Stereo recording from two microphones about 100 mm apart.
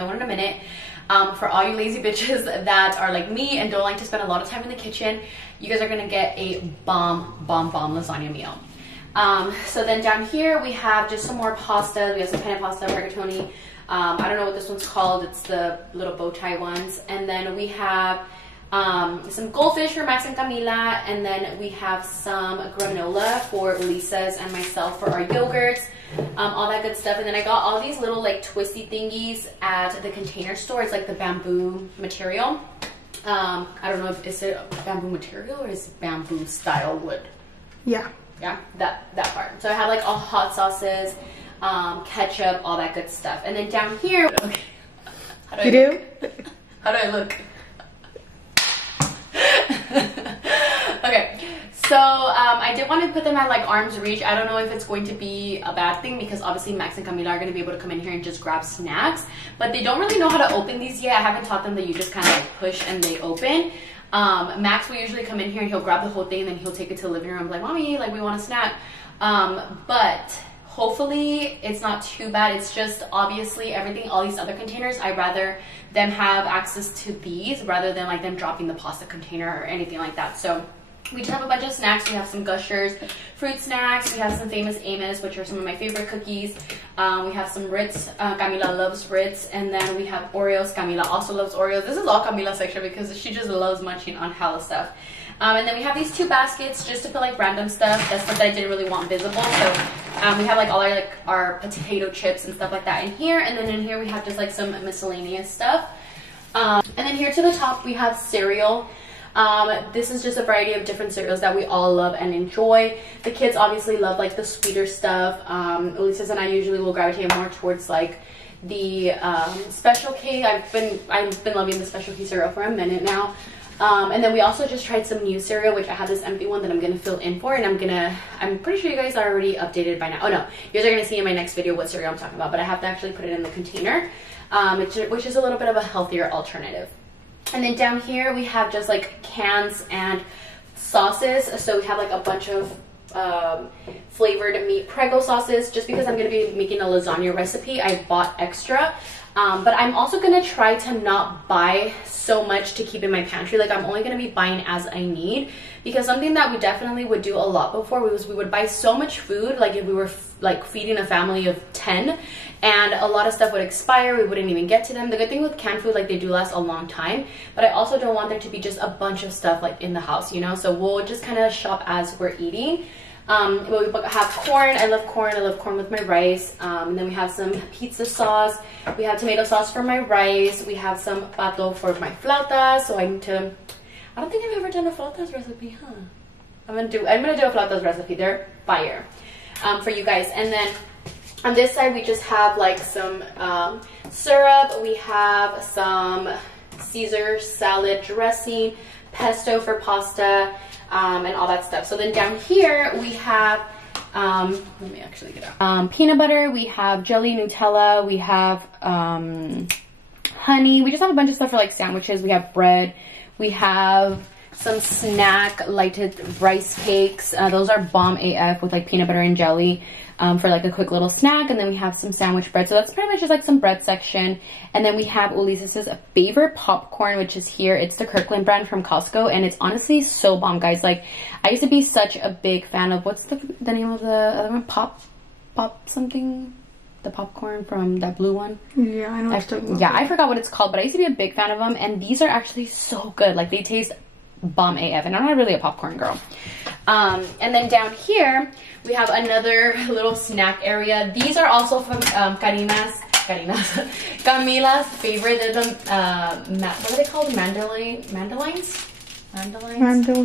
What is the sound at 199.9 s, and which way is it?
A woman's voice, 15° left (ahead or behind).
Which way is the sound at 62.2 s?
15° right (ahead or behind).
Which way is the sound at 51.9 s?
15° left (ahead or behind).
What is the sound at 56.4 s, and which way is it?
A woman's voice, 15° left (ahead or behind).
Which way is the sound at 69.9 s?
15° right (ahead or behind).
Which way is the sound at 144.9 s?
15° left (ahead or behind).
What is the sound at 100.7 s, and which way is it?
A woman's voice, 15° right (ahead or behind).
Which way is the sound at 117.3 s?
15° left (ahead or behind).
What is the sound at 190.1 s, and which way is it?
A woman's voice, 15° left (ahead or behind).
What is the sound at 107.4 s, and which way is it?
A woman's voice, 15° left (ahead or behind).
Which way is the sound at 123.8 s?
15° left (ahead or behind).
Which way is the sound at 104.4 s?
15° right (ahead or behind).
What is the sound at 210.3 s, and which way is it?
A woman's voice, 15° left (ahead or behind).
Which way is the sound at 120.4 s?
15° left (ahead or behind).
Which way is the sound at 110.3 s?
15° left (ahead or behind).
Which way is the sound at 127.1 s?
10° left (ahead or behind).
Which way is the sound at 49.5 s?
10° left (ahead or behind).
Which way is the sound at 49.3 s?
Centre (ahead or behind).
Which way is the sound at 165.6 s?
15° left (ahead or behind).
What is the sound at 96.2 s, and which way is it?
A woman's voice, 15° right (ahead or behind).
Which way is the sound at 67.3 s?
5° left (ahead or behind).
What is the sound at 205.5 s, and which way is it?
A woman's voice, 20° left (ahead or behind).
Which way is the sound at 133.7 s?
15° left (ahead or behind).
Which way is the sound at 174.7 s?
15° left (ahead or behind).